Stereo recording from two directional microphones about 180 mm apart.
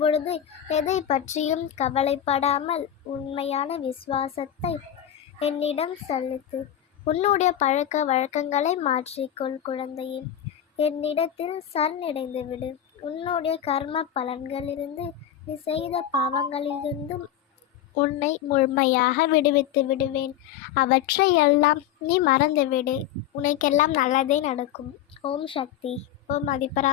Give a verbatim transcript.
பொழுது எதை பற்றியும் கவலைப்படாமல் உண்மையான விசுவாசத்தை என்னிடம் செலுத்து. உன்னுடைய பழக்க வழக்கங்களை மாற்றிக்கொள் குழந்தையே. என்னிடத்தில் சரணடைந்து விடு. உன்னுடைய கர்ம பலன்களிலிருந்து நீ செய்த பாவங்களிலிருந்தும் உன்னை முழுமையாக விடுவித்து விடுவேன். அவற்றையெல்லாம் நீ மறந்துவிடு. உனக்கெல்லாம் நல்லதே நடக்கும். ஓம் சக்தி. ஓம் அதிபரா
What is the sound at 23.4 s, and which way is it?
Child singing, 45° left (ahead or behind).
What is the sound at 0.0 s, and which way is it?
Speech, 35° left (ahead or behind).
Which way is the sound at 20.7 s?
60° left (ahead or behind).